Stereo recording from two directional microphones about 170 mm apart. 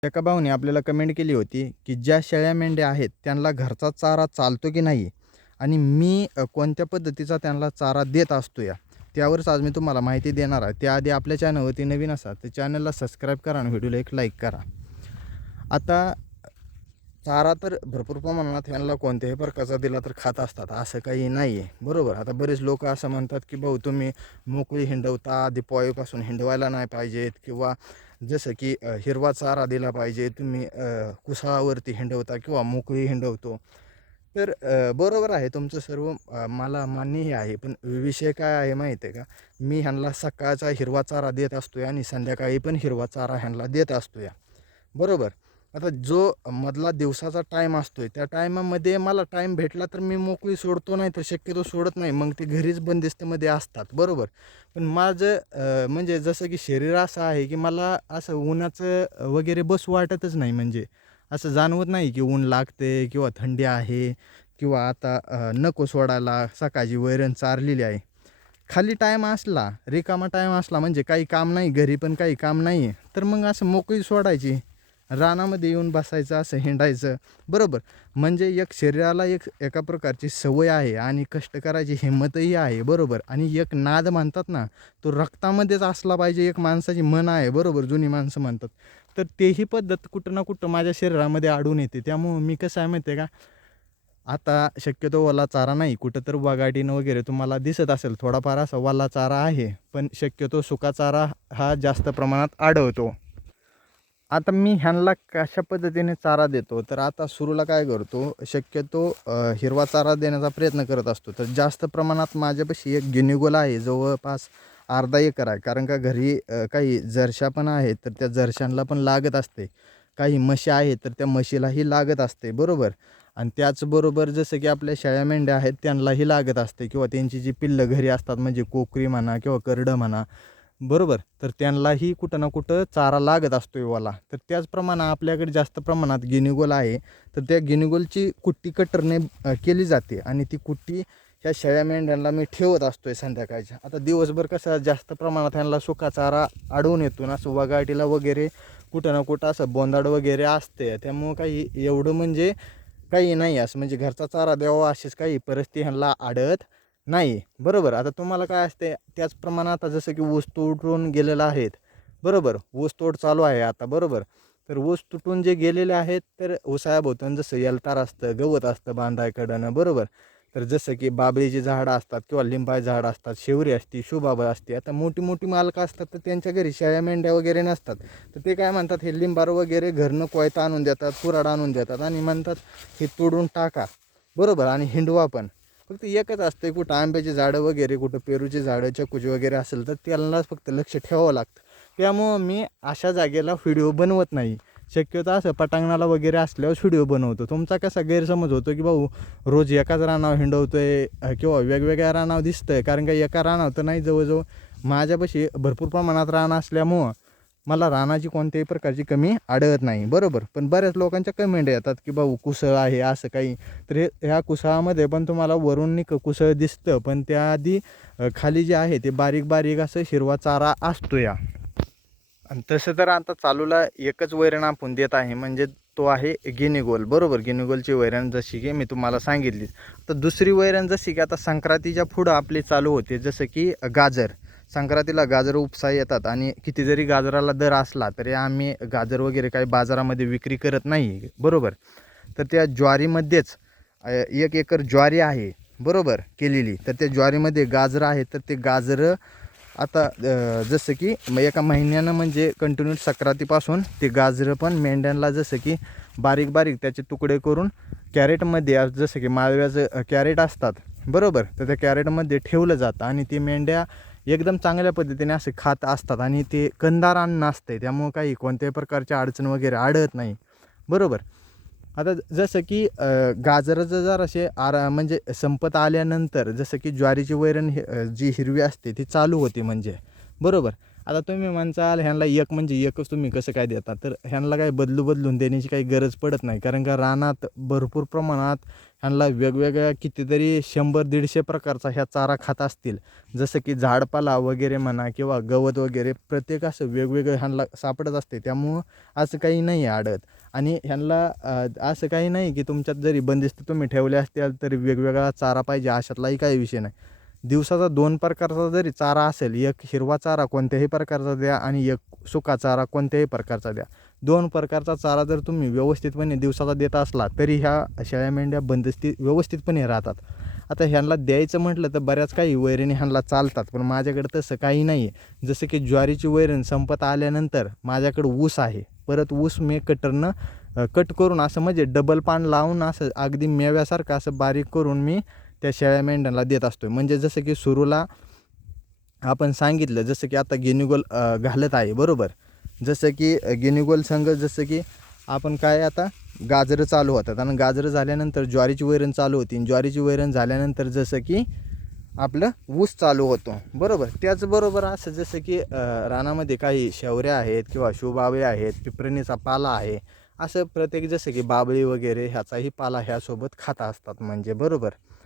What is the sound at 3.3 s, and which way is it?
Speech, 55° left (ahead or behind).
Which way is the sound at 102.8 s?
10° left (ahead or behind).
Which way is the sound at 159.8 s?
10° left (ahead or behind).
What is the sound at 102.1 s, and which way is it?
Speech, centre (ahead or behind).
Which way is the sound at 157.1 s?
15° left (ahead or behind).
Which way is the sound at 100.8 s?
55° left (ahead or behind).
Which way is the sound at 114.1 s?
15° left (ahead or behind).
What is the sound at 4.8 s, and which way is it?
Speech, 70° left (ahead or behind).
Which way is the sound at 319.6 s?
20° left (ahead or behind).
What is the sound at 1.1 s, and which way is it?
Speech, 15° left (ahead or behind).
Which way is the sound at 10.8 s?
25° left (ahead or behind).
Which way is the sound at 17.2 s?
90° left.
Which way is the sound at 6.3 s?
60° left (ahead or behind).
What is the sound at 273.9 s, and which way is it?
Speech, 20° left (ahead or behind).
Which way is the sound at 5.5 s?
55° left (ahead or behind).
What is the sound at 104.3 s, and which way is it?
Speech, 5° left (ahead or behind).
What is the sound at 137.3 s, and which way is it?
Speech, 25° left (ahead or behind).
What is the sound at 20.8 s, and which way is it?
Speech, 85° left.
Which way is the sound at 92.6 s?
85° left.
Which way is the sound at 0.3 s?
10° left (ahead or behind).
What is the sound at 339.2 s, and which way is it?
Speech, 25° left (ahead or behind).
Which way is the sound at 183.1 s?
25° left (ahead or behind).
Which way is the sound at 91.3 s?
65° left (ahead or behind).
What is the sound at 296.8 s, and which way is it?
Speech, 20° left (ahead or behind).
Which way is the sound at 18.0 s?
70° left (ahead or behind).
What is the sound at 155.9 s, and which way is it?
Speech, 25° left (ahead or behind).